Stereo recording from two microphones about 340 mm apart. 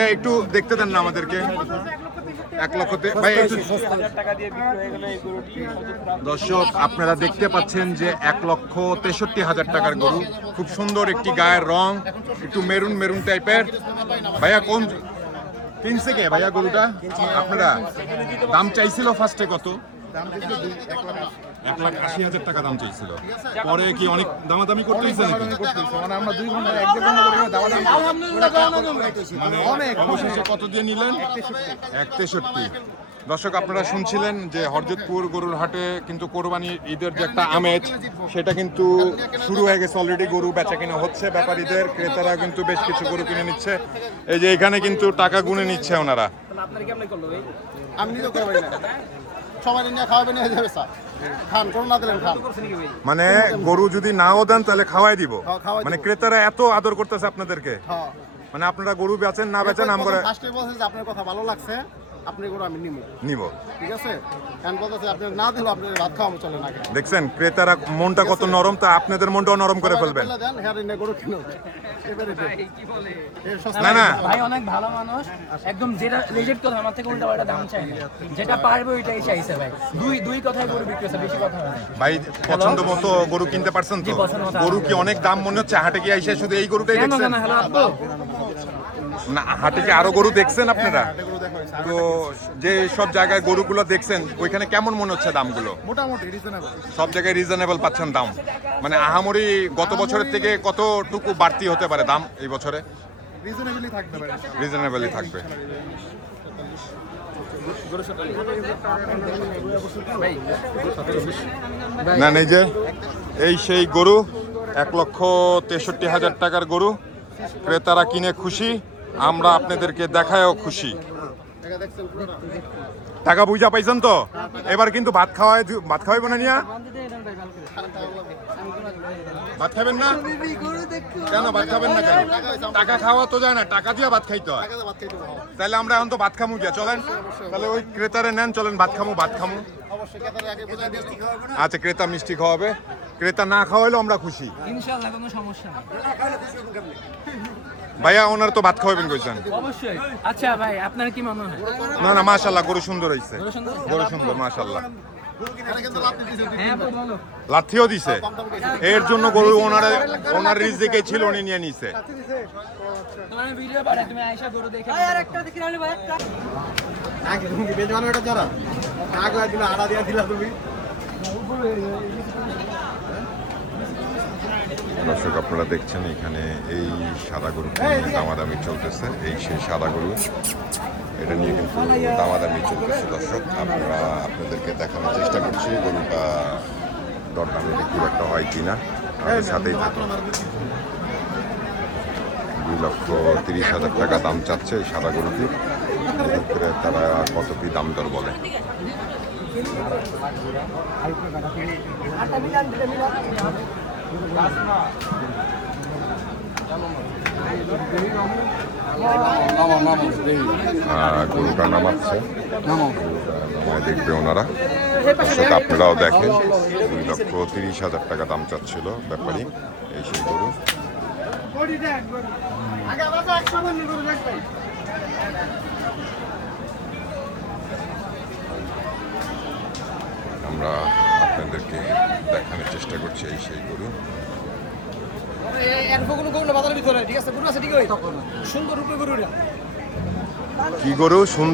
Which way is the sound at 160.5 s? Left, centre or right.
Centre.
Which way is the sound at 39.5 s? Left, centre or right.
Centre.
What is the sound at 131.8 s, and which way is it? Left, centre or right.
Speech, centre.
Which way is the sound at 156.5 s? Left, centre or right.
Left.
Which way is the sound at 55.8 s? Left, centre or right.
Centre.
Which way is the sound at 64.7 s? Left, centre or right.
Centre.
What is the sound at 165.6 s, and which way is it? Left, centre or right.
A man's voice, centre.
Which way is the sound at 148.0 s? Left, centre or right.
Centre.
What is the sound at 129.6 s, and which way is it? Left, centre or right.
A man's voice, centre.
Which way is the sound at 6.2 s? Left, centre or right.
Centre.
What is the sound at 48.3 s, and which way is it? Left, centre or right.
Speech, centre.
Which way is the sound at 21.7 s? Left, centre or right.
Centre.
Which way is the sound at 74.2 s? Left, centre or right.
Centre.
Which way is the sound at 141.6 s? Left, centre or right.
Centre.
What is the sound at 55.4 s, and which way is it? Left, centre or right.
Speech, centre.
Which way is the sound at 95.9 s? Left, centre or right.
Centre.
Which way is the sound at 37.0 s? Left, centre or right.
Centre.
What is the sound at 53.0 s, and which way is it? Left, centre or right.
Speech, centre.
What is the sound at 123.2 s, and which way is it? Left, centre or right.
A man's voice, centre.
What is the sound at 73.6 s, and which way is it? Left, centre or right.
A man's voice, centre.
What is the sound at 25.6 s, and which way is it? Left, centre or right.
Speech, left.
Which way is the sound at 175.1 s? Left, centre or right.
Centre.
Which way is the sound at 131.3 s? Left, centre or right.
Centre.